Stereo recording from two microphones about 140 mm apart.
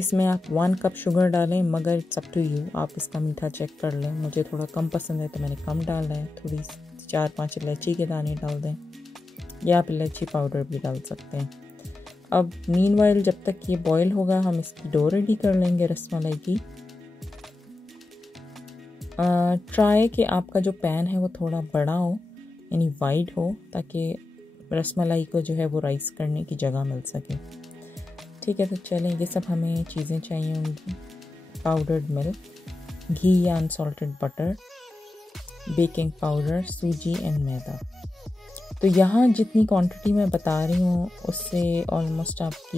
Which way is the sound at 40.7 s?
Centre (ahead or behind).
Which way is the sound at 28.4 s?
15° left (ahead or behind).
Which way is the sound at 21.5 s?
10° left (ahead or behind).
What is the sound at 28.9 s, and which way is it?
Speech, 15° left (ahead or behind).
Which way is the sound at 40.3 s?
15° left (ahead or behind).